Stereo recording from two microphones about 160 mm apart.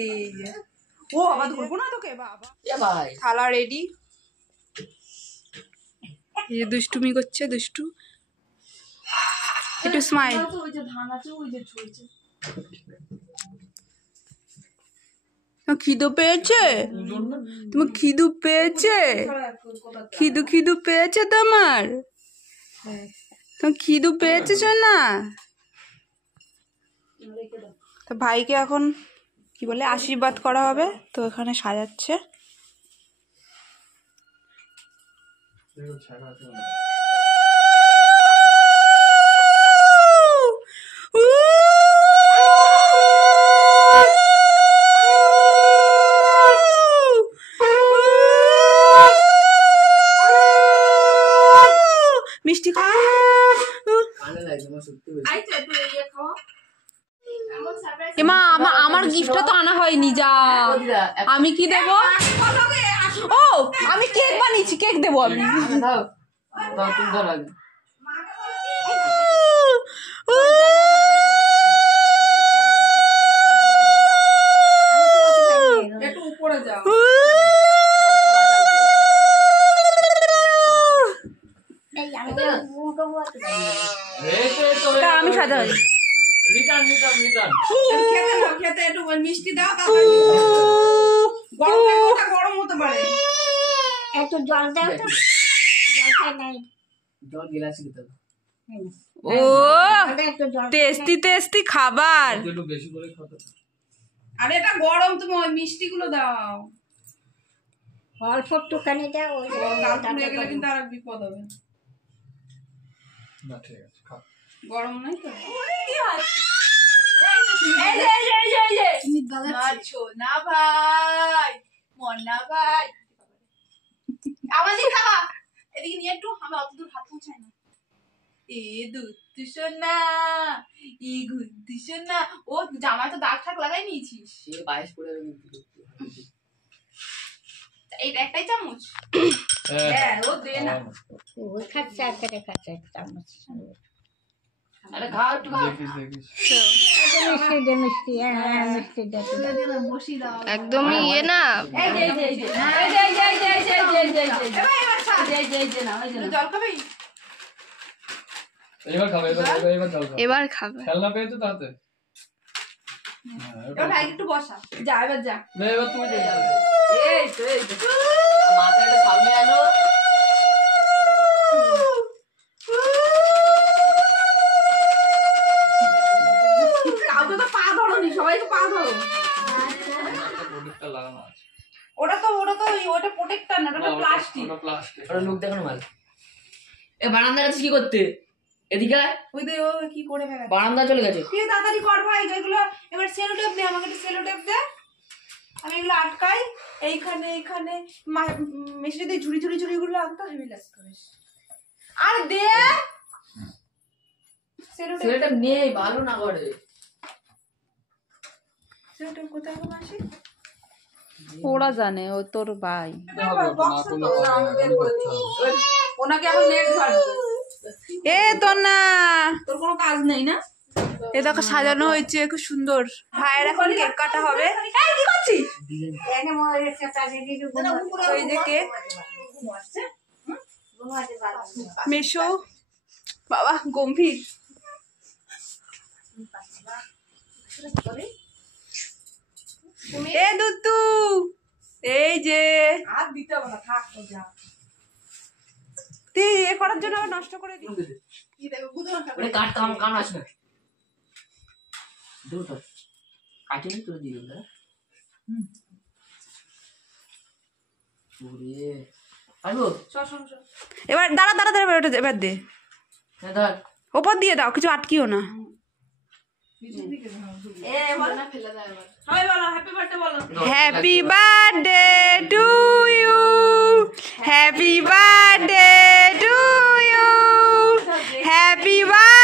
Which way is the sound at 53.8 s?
10° left (ahead or behind).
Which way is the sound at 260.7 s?
15° left (ahead or behind).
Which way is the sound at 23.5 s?
25° left (ahead or behind).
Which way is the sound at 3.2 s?
5° left (ahead or behind).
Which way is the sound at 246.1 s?
15° left (ahead or behind).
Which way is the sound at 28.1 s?
15° left (ahead or behind).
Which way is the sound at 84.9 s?
15° left (ahead or behind).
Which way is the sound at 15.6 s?
20° left (ahead or behind).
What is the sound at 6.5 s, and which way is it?
Speech, 10° left (ahead or behind).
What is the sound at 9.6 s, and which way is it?
Speech, 5° left (ahead or behind).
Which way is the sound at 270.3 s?
10° left (ahead or behind).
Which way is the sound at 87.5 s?
30° left (ahead or behind).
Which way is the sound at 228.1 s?
20° right (ahead or behind).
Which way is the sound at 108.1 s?
70° left (ahead or behind).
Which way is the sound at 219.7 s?
35° right (ahead or behind).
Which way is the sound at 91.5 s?
70° left (ahead or behind).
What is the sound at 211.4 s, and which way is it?
Speech, 30° left (ahead or behind).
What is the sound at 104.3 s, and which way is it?
A woman's voice, 85° left.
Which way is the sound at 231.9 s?
45° left (ahead or behind).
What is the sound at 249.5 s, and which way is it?
Speech, 15° left (ahead or behind).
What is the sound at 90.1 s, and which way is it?
Howl, 20° left (ahead or behind).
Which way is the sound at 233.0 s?
30° left (ahead or behind).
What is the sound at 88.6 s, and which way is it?
A woman's voice, 85° left.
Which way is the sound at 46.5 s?
5° left (ahead or behind).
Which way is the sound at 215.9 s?
5° left (ahead or behind).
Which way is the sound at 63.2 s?
30° left (ahead or behind).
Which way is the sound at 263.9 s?
10° left (ahead or behind).